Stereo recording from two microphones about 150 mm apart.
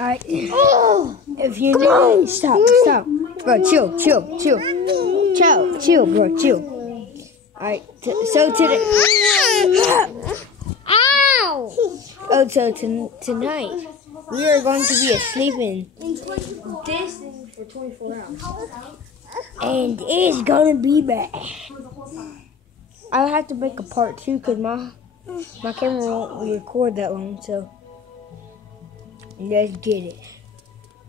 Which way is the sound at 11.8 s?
20° right (ahead or behind).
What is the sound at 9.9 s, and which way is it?
Wail, 15° left (ahead or behind).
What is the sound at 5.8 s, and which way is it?
Speech, 60° right (ahead or behind).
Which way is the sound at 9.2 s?
Centre (ahead or behind).